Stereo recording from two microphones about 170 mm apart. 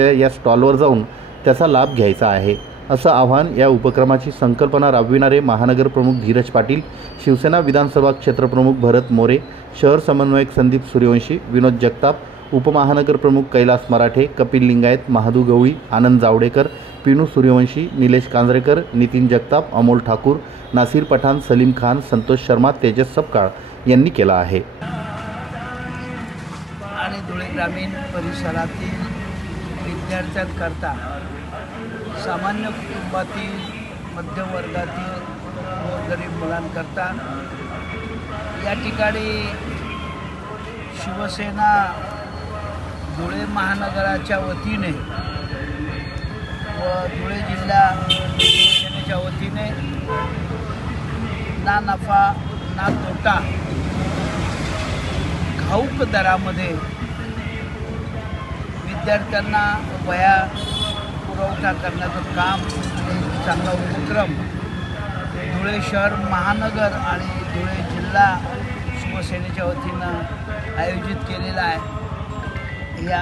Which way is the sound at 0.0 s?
40° right (ahead or behind).